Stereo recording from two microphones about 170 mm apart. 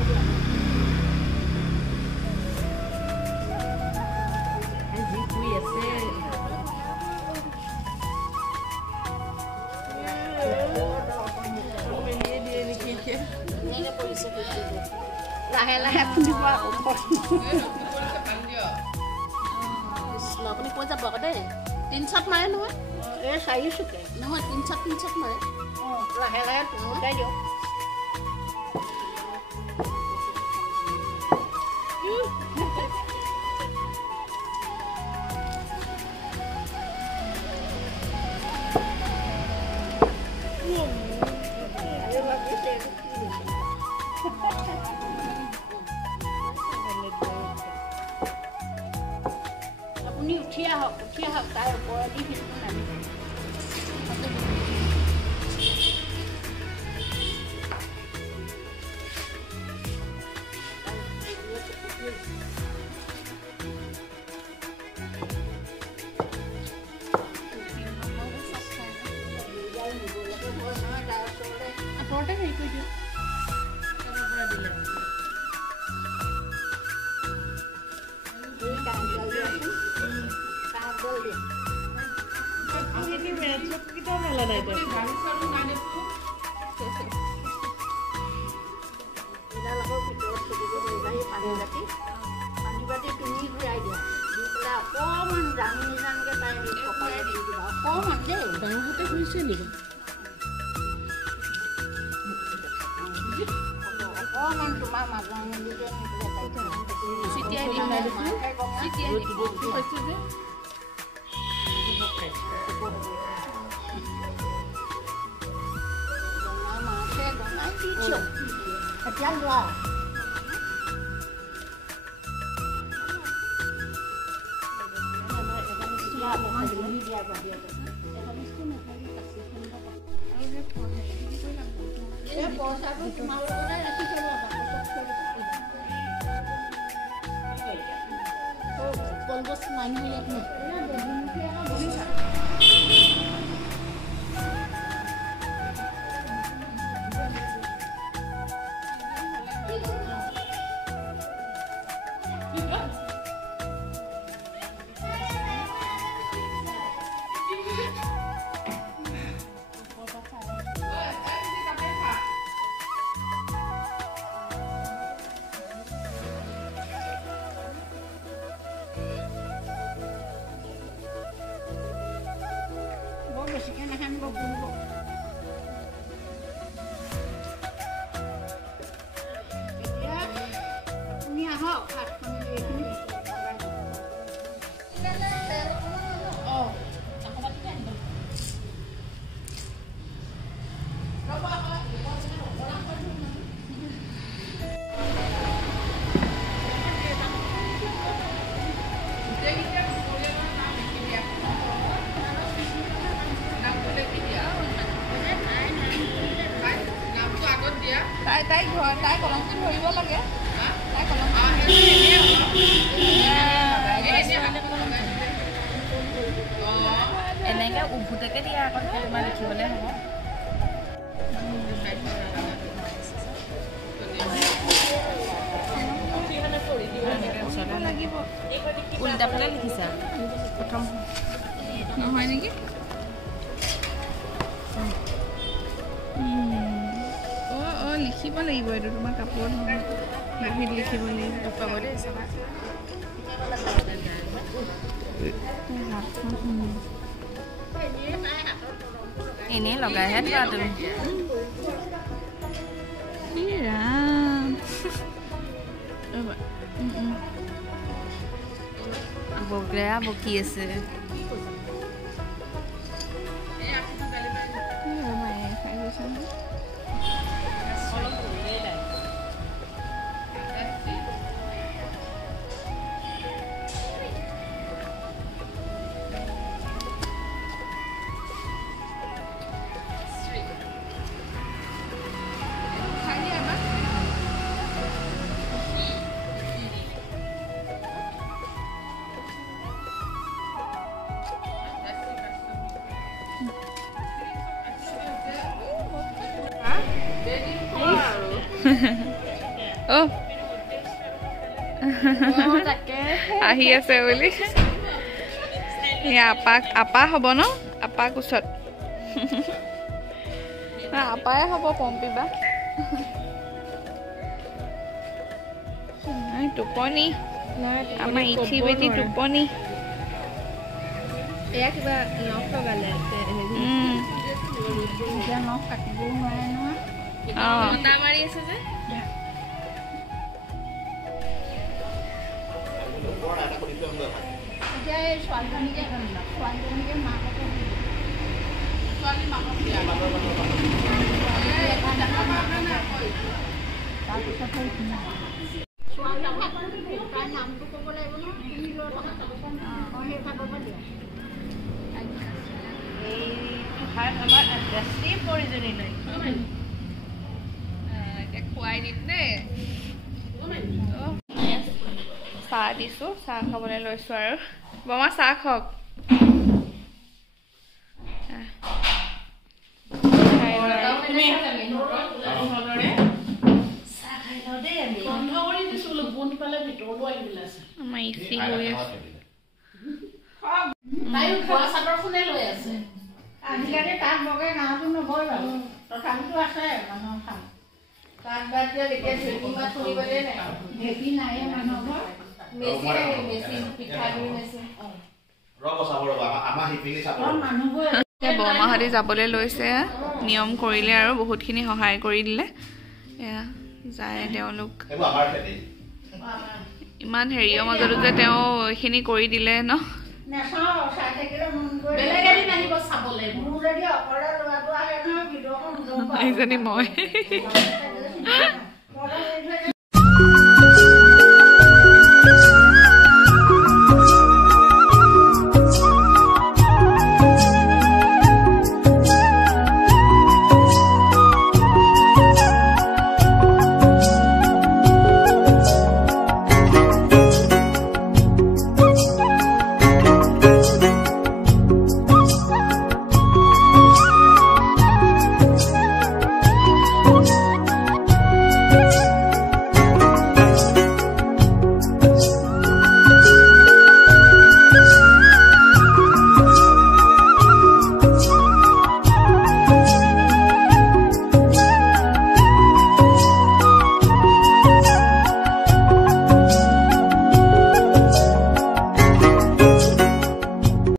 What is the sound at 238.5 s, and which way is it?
Speech, 15° right (ahead or behind).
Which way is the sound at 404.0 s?
Centre (ahead or behind).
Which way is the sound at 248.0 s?
70° right (ahead or behind).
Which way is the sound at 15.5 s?
50° right (ahead or behind).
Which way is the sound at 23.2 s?
40° right (ahead or behind).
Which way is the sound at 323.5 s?
5° right (ahead or behind).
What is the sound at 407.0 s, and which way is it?
A woman's voice, centre (ahead or behind).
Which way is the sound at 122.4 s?
Centre (ahead or behind).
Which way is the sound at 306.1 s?
5° right (ahead or behind).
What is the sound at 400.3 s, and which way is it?
A woman's voice, centre (ahead or behind).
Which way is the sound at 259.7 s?
5° right (ahead or behind).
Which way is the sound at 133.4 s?
Centre (ahead or behind).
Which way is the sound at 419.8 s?
Centre (ahead or behind).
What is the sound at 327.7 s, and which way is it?
A woman's voice, 75° right (ahead or behind).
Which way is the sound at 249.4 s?
10° left (ahead or behind).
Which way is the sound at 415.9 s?
Centre (ahead or behind).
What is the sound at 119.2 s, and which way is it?
Speech, 15° right (ahead or behind).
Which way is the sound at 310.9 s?
20° right (ahead or behind).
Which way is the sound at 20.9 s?
10° left (ahead or behind).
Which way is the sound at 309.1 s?
5° right (ahead or behind).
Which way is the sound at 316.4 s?
Centre (ahead or behind).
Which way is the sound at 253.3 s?
30° right (ahead or behind).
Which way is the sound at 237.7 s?
10° right (ahead or behind).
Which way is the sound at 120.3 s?
Centre (ahead or behind).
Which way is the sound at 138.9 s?
Centre (ahead or behind).